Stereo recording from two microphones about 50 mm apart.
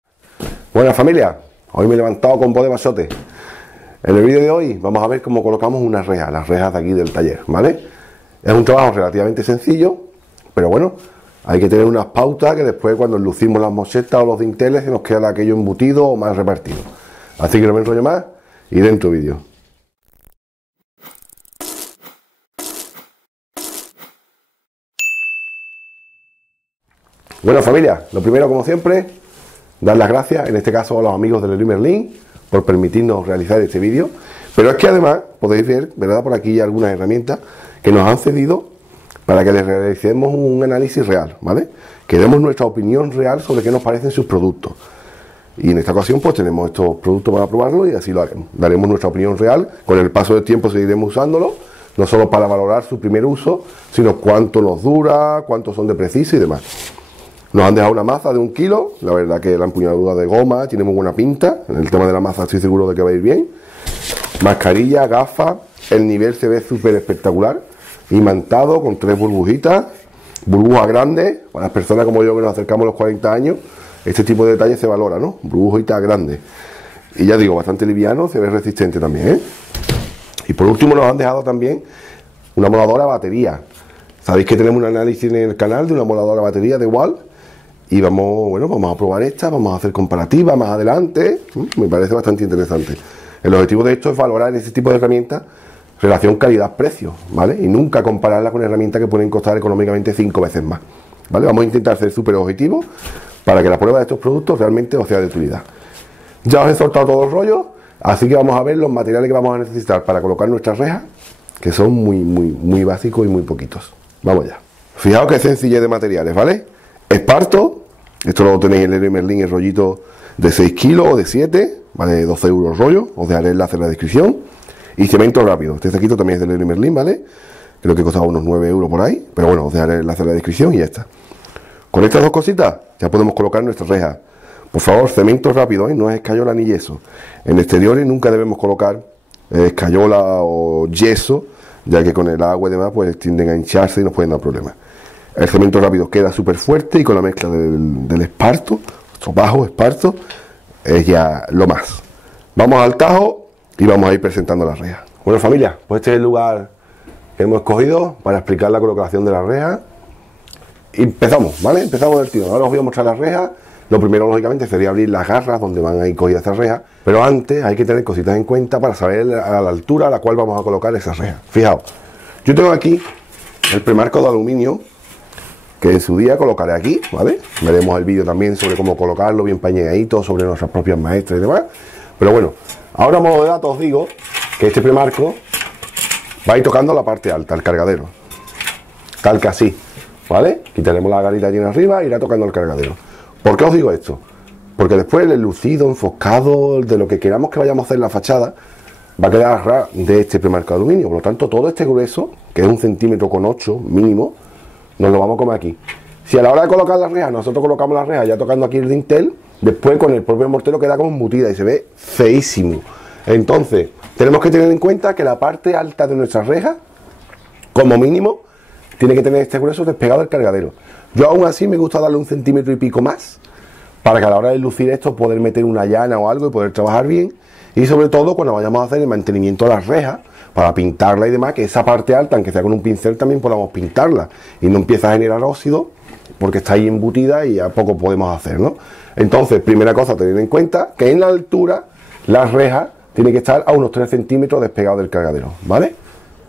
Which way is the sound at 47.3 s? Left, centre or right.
Right.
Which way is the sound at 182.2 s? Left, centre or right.
Right.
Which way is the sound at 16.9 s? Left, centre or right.
Centre.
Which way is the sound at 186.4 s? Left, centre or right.
Centre.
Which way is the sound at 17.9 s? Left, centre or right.
Right.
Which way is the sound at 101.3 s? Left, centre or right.
Centre.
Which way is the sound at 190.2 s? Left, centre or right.
Right.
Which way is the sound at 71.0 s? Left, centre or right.
Right.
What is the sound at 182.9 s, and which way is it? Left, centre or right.
Speech, right.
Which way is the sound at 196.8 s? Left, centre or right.
Centre.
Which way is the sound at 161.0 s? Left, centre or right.
Centre.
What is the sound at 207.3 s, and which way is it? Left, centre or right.
Speech, right.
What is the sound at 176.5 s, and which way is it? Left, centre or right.
Speech, right.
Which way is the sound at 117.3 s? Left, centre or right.
Right.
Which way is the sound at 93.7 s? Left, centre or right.
Centre.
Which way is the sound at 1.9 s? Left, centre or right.
Right.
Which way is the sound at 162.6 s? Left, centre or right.
Right.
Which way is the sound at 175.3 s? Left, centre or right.
Right.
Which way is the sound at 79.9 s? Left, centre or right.
Centre.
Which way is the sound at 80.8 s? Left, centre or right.
Centre.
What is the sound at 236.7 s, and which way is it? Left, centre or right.
Speech, right.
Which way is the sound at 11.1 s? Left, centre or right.
Right.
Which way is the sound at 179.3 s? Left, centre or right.
Centre.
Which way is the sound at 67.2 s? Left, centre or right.
Right.